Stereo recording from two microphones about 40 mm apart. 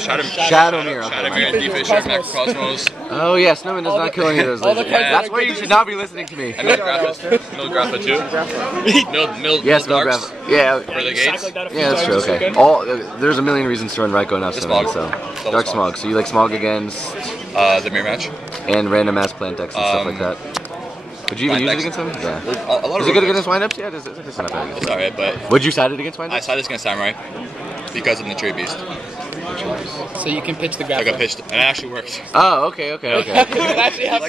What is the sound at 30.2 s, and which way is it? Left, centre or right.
Speech, right.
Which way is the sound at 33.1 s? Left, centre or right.
Right.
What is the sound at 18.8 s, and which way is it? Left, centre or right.
Speech, centre.